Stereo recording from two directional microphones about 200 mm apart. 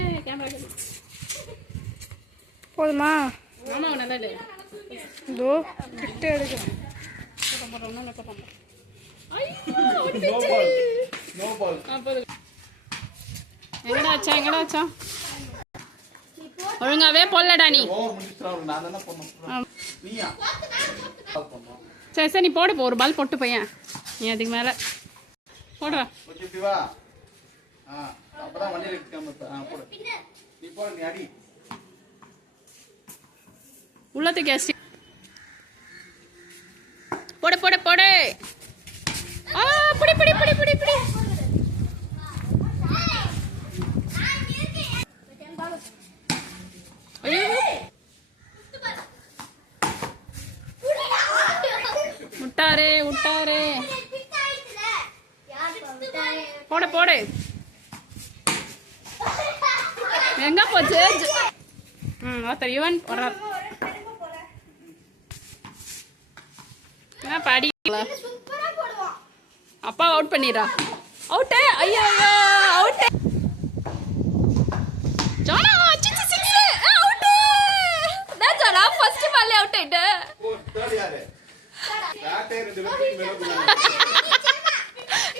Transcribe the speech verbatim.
போதுமா? இதோ கிட்ட எடுக்கிறேன். எங்கடா வச்சா எங்கடா வச்சா ஒழுங்காவே போடலடா நீ. சரி சரி நீ போடு. ஒரு பால் போட்டு பையன் நீ அதுக்கு மேல போடுறா. உள்ளத்து கேஸ்டி போடு போடு போடு. ஆ புடி புடி புடி புடி புடி. முட்டாரே முட்டாரே போடு போடு. எங்க போச்சு? ம் ஒருத்தர் யுவன் போடுறார். பாடி அப்பா அவுட் பண்ணிடுறா. அவுட். ஐயோ அவுட். ஜானா சிச்சி சிக்ஸ் அவுட். நான் ஜானா ஃபர்ஸ்ட் பால்ல அவுட் ஆயிட்ட. போடு யாரே. பேட்டே ரெண்டு பேரும் மேல போறாங்க.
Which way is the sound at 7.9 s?
30° left (ahead or behind).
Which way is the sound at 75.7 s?
15° right (ahead or behind).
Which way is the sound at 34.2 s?
5° right (ahead or behind).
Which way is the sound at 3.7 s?
60° left (ahead or behind).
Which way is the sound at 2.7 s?
5° right (ahead or behind).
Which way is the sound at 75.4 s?
Centre (ahead or behind).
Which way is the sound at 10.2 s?
60° left (ahead or behind).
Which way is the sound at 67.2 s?
Centre (ahead or behind).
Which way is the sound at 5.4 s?
Centre (ahead or behind).